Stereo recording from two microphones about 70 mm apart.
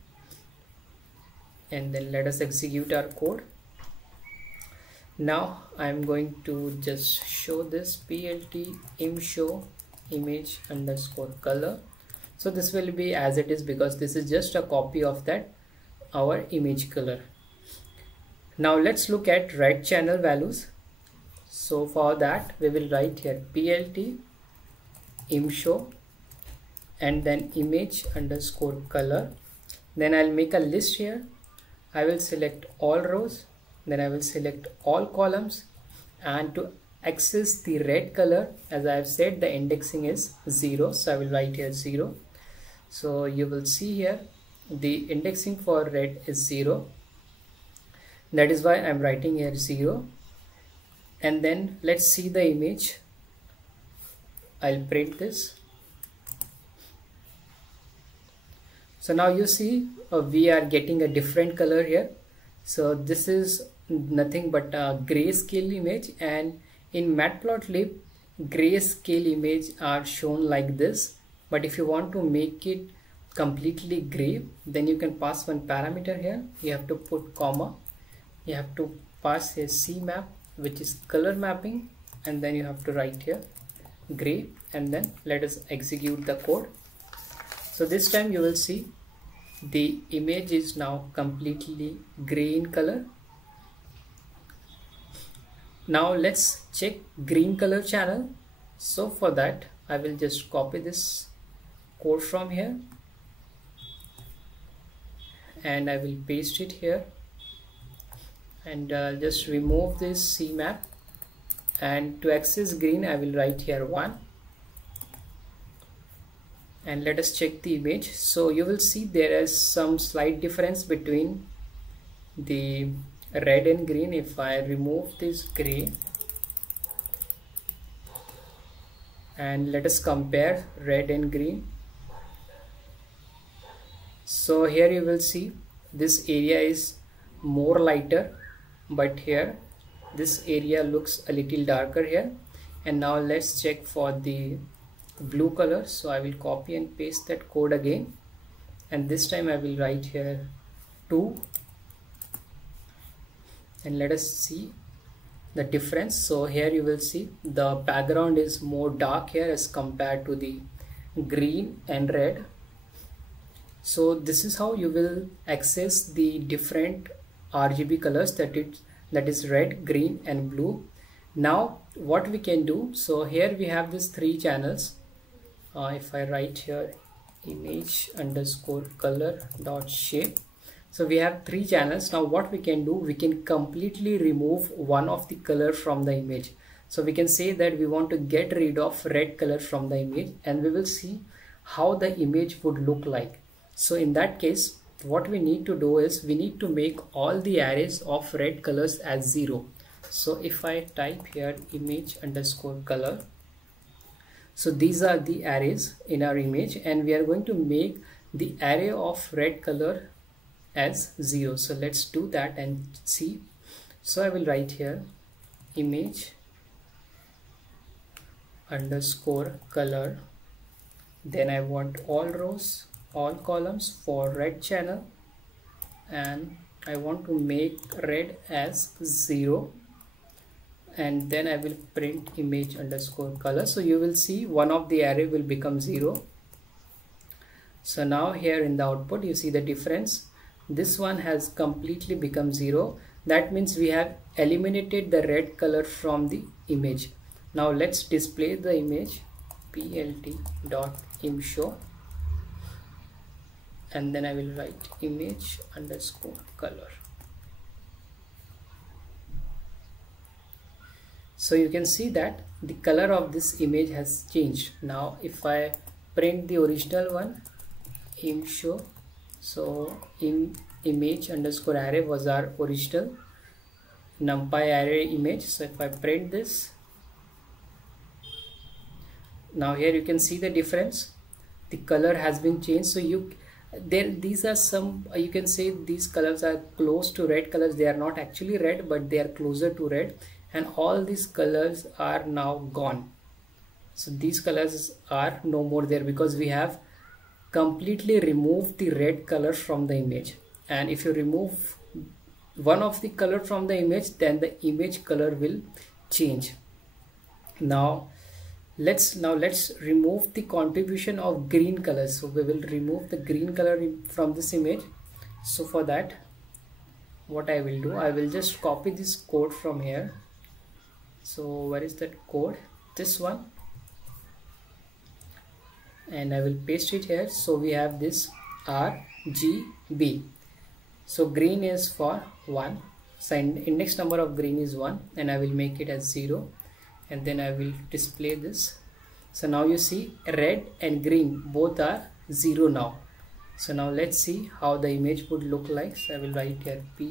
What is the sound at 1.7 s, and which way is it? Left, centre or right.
Speech, centre.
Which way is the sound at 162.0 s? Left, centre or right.
Centre.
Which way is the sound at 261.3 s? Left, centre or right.
Centre.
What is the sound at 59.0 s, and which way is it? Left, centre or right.
Speech, centre.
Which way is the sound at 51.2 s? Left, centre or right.
Centre.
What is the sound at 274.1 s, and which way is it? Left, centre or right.
Speech, centre.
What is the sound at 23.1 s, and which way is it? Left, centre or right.
Speech, centre.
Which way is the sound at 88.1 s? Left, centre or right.
Centre.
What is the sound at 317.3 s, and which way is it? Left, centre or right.
Speech, centre.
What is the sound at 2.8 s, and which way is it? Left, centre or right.
Speech, centre.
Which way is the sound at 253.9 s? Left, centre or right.
Centre.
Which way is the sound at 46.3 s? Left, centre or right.
Centre.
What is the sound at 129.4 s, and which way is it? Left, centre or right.
Speech, centre.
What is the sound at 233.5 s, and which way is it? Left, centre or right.
Speech, centre.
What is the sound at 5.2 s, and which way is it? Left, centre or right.
Speech, centre.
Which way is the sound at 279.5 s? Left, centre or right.
Centre.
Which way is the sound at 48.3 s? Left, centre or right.
Centre.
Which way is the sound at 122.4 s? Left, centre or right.
Centre.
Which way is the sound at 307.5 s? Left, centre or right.
Centre.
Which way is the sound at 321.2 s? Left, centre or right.
Centre.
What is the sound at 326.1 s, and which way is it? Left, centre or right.
Speech, centre.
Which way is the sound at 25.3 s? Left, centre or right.
Centre.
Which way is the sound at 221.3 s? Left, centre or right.
Centre.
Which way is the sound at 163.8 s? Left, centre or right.
Centre.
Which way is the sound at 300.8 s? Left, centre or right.
Centre.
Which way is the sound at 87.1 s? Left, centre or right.
Left.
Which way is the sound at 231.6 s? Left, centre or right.
Centre.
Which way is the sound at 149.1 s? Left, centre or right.
Centre.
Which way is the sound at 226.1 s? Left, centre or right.
Centre.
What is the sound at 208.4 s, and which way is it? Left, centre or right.
Speech, centre.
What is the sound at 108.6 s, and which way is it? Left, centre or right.
Speech, centre.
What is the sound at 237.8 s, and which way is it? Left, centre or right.
Speech, centre.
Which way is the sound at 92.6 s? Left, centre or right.
Centre.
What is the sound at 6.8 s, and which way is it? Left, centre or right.
Speech, centre.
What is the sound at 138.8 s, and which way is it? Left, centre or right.
Speech, centre.